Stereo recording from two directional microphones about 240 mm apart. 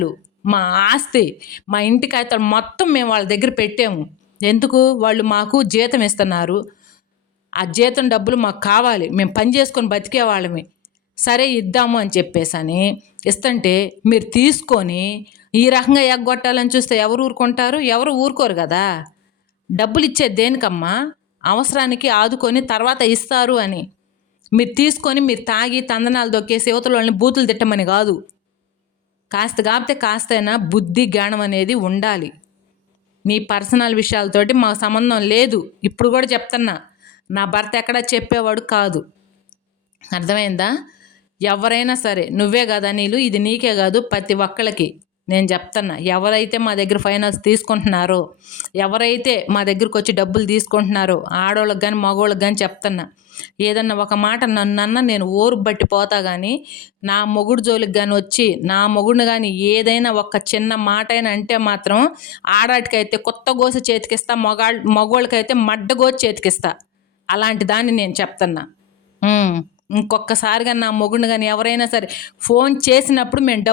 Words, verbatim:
మా ఆస్తి మా ఇంటి కాగితాలు మొత్తం మేము వాళ్ళ దగ్గర పెట్టాము. ఎందుకు? వాళ్ళు మాకు జీతం ఇస్తున్నారు, ఆ జీతం డబ్బులు మాకు కావాలి, మేము పని చేసుకొని బతికే వాళ్ళమే. సరే ఇద్దాము అని చెప్పేసని ఇస్తుంటే మీరు తీసుకొని ఈ రకంగా ఎగ్గొట్టాలని చూస్తే ఎవరు ఊరుకుంటారు? ఎవరు ఊరుకోరు కదా. డబ్బులు ఇచ్చేది దేనికమ్మా? అవసరానికి ఆదుకొని తర్వాత ఇస్తారు అని. మీరు తీసుకొని మీరు తాగి తందనాలు దొక్కేసి యువతల వాళ్ళని బూతులు తిట్టమని కాదు. కాస్త కాపితే కాస్తైనా బుద్ధి జ్ఞానం అనేది ఉండాలి. నీ పర్సనల్ విషయాలతోటి మాకు సంబంధం లేదు. ఇప్పుడు కూడా చెప్తున్నా, నా భర్త ఎక్కడ చెప్పేవాడు కాదు. అర్థమైందా? ఎవరైనా సరే, నువ్వే కదా నీళ్ళు, ఇది నీకే కాదు ప్రతి ఒక్కళ్ళకి నేను చెప్తున్నా. ఎవరైతే మా దగ్గర ఫైనాన్స్ తీసుకుంటున్నారో, ఎవరైతే మా దగ్గరకు వచ్చి డబ్బులు తీసుకుంటున్నారో, ఆడవాళ్ళకి కానీ మగవాళ్ళకి కానీ చెప్తున్నా, ఏదన్నా ఒక మాట నన్నన్నా నేను ఓరు బట్టి పోతా. కానీ నా మొగుడు జోలికి కానీ వచ్చి నా మొగుడిని కానీ ఏదైనా ఒక చిన్న మాట అయినా అంటే మాత్రం ఆడాటికైతే కొత్త గోస చేతికిస్తా, మొగాళ్ళ మగవాళ్ళకైతే మడ్డగోసి చేతికిస్తా. అలాంటి దాన్ని నేను చెప్తున్నా. ఇంకొకసారిగా నా మొగుడిని కానీ ఎవరైనా సరే ఫోన్ చేసినప్పుడు మేము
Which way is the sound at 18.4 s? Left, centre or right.
Left.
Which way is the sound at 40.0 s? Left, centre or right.
Left.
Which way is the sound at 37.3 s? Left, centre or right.
Left.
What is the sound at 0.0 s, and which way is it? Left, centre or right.
A woman's voice, left.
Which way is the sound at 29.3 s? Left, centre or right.
Left.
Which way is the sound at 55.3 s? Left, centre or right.
Left.